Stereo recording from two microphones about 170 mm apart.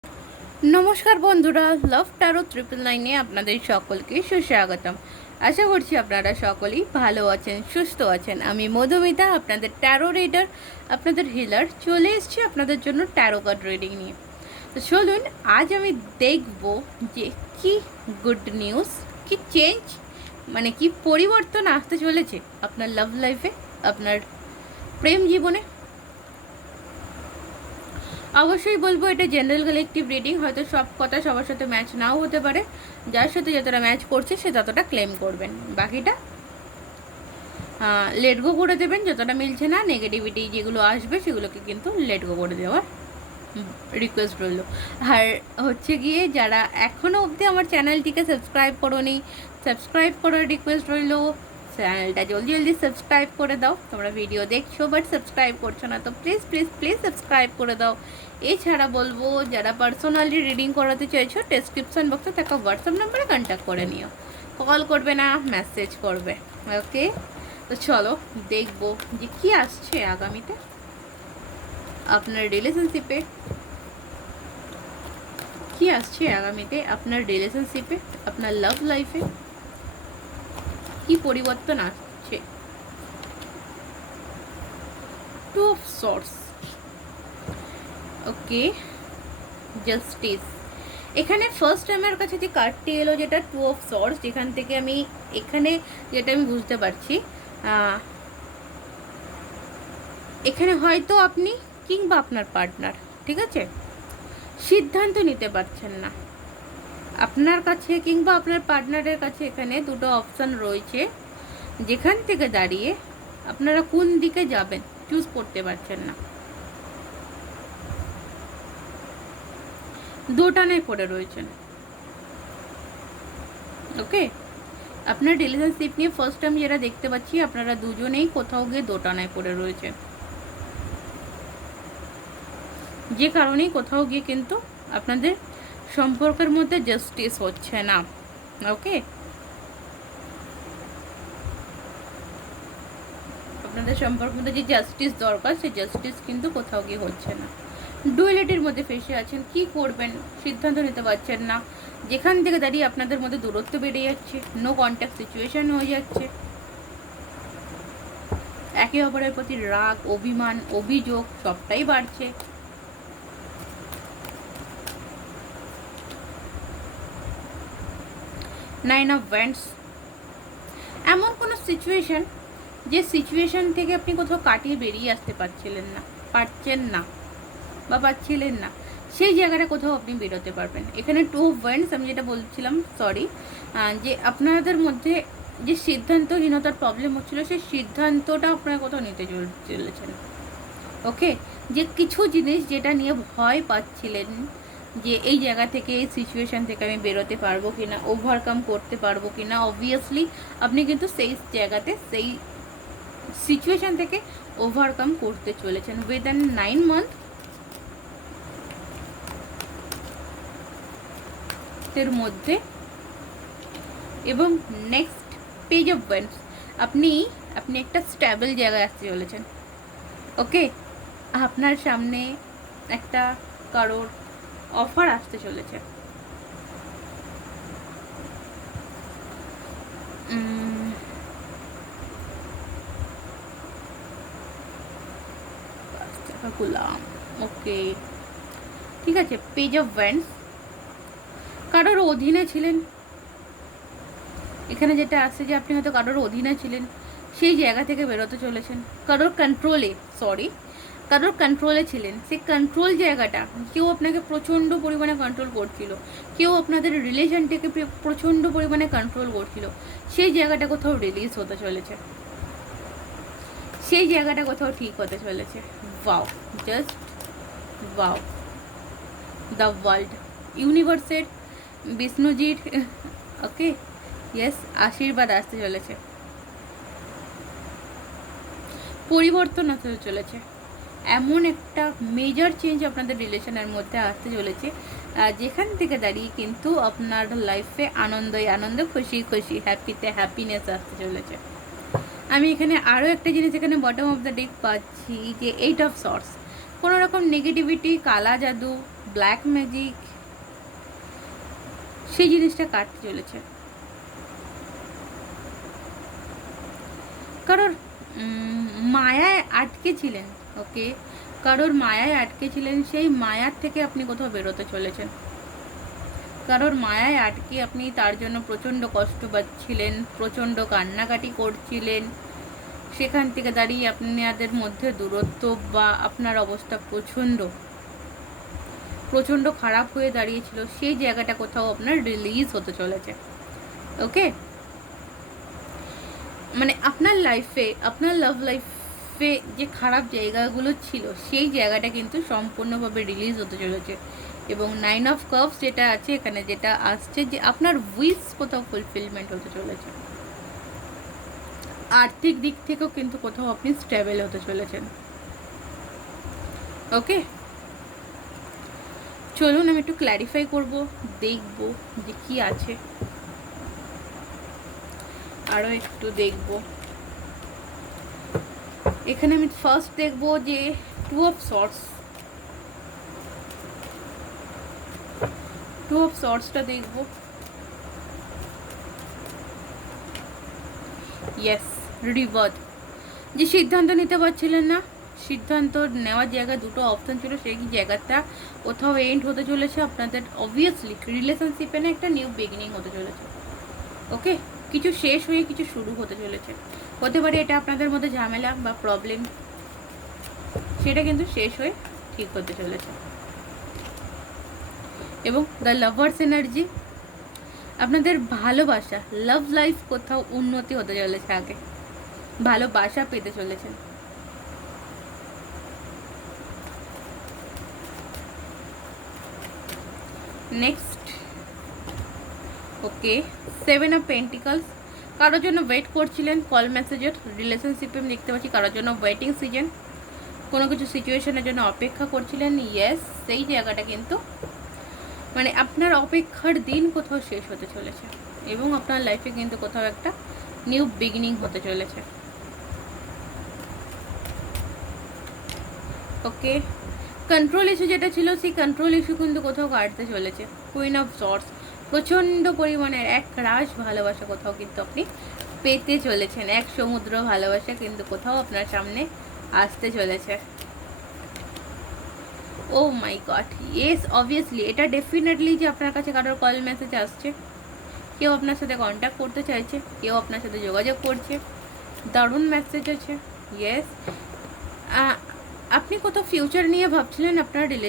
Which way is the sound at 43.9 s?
75° right (ahead or behind).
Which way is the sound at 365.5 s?
90° right.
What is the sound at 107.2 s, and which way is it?
A woman's voice, 75° right (ahead or behind).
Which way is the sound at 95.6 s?
55° right (ahead or behind).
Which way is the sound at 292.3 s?
70° right (ahead or behind).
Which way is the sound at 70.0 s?
80° right.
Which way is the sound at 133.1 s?
65° right (ahead or behind).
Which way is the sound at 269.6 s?
80° right.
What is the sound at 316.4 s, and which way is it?
Speech, 75° right (ahead or behind).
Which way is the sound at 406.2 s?
70° right (ahead or behind).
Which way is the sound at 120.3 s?
70° right (ahead or behind).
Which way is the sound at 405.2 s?
70° right (ahead or behind).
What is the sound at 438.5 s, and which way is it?
Speech, 75° right (ahead or behind).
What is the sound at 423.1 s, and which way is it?
Speech, 65° right (ahead or behind).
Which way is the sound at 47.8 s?
60° right (ahead or behind).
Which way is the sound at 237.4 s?
75° right (ahead or behind).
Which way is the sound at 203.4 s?
75° right (ahead or behind).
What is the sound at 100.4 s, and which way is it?
A woman's voice, 70° right (ahead or behind).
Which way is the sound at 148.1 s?
75° right (ahead or behind).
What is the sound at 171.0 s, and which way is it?
Speech, 80° right.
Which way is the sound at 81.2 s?
80° right.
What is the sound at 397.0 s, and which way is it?
A woman's voice, 75° right (ahead or behind).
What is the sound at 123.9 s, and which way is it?
Speech, 70° right (ahead or behind).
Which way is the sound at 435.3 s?
75° right (ahead or behind).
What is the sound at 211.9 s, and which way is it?
Speech, 75° right (ahead or behind).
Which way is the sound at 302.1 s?
65° right (ahead or behind).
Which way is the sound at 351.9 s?
75° right (ahead or behind).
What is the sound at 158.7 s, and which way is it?
Speech, 75° right (ahead or behind).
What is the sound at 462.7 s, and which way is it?
A woman's voice, 75° right (ahead or behind).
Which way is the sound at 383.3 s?
70° right (ahead or behind).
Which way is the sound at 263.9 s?
75° right (ahead or behind).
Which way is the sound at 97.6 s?
80° right.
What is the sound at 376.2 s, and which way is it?
Speech, 75° right (ahead or behind).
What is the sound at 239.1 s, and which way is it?
A woman's voice, 70° right (ahead or behind).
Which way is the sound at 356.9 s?
60° right (ahead or behind).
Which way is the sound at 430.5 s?
70° right (ahead or behind).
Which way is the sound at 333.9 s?
70° right (ahead or behind).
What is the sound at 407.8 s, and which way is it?
Speech, 70° right (ahead or behind).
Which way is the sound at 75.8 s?
85° right.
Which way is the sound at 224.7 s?
70° right (ahead or behind).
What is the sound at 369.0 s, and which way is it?
Speech, 80° right.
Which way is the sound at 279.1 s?
75° right (ahead or behind).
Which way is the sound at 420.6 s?
80° right.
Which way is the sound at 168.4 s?
75° right (ahead or behind).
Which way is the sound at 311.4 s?
70° right (ahead or behind).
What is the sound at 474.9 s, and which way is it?
A woman's voice, 70° right (ahead or behind).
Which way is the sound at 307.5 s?
70° right (ahead or behind).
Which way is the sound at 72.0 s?
75° right (ahead or behind).